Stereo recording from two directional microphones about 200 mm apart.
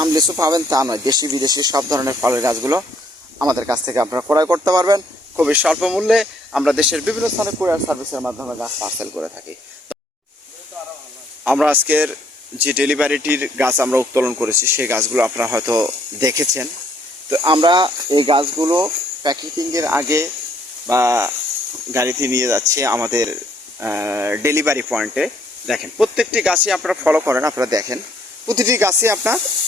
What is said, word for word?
আম লিচু পাবেন তা নয়, দেশি বিদেশি সব ধরনের ফলের গাছগুলো আমাদের কাছ থেকে আপনারা ক্রয় করতে পারবেন খুবই স্বল্প মূল্যে। আমরা দেশের বিভিন্ন স্থানে কুরিয়ার সার্ভিসের মাধ্যমে গাছ পার্সেল করে থাকি। আমরা আজকের যে ডেলিভারিটির গাছ আমরা উত্তোলন করেছি সেই গাছগুলো আপনারা হয়তো দেখেছেন। তো আমরা এই গাছগুলো প্যাকেটিংয়ের আগে বা গাড়িতে নিয়ে যাচ্ছি আমাদের ডেলিভারি পয়েন্টে। দেখেন প্রত্যেকটি গাছই আপনারা ফলো করেন, আপনারা দেখেন প্রতিটি গাছে আপনার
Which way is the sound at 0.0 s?
20° right (ahead or behind).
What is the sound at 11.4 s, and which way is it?
Speech, 5° right (ahead or behind).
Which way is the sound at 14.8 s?
10° right (ahead or behind).